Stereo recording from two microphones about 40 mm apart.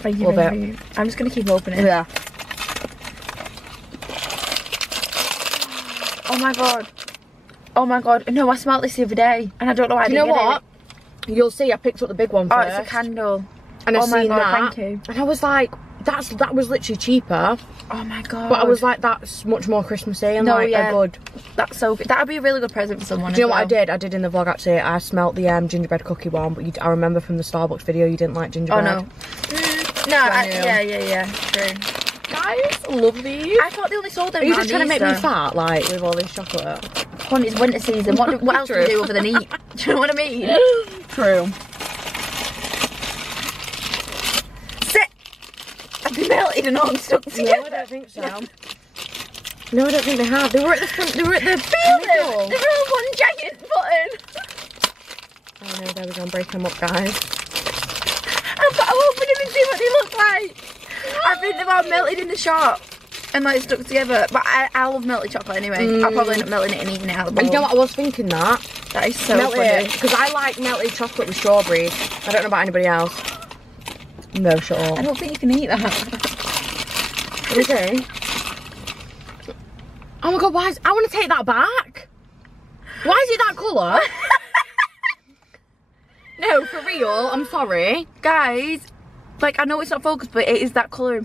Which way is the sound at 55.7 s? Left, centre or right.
Centre.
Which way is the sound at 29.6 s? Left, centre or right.
Centre.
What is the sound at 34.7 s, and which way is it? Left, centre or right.
Speech, centre.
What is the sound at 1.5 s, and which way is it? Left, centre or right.
Speech, centre.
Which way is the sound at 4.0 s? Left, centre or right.
Centre.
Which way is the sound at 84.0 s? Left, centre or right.
Centre.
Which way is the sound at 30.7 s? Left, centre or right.
Centre.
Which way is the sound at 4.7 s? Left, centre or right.
Centre.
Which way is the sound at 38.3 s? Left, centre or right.
Centre.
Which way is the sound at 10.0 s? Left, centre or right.
Centre.